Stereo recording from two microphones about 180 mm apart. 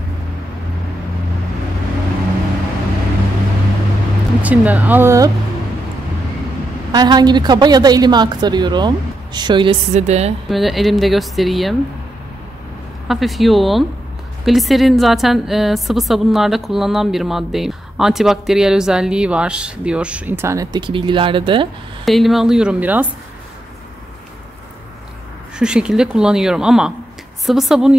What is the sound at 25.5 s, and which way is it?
A woman's voice, 5° right (ahead or behind).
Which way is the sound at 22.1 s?
Centre (ahead or behind).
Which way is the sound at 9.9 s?
40° right (ahead or behind).